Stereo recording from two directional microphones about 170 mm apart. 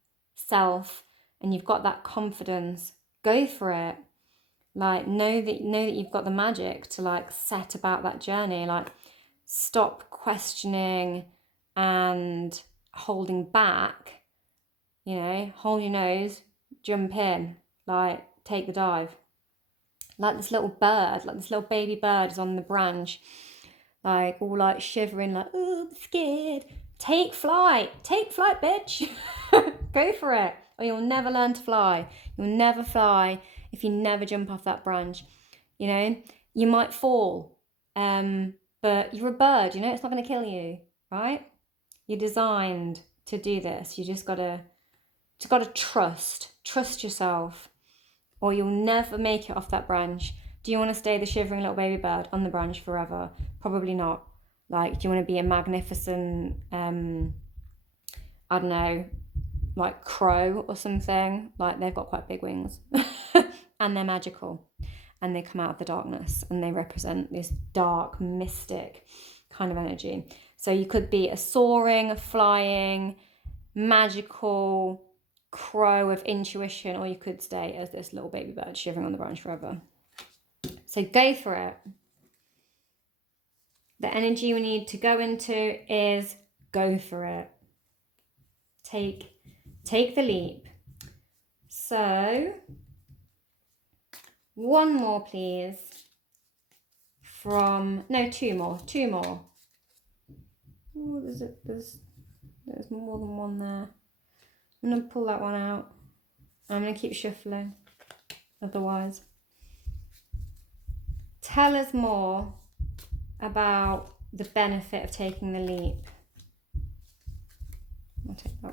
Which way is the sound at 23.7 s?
40° right (ahead or behind).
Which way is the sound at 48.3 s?
35° right (ahead or behind).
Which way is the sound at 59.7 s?
35° right (ahead or behind).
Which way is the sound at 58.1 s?
35° right (ahead or behind).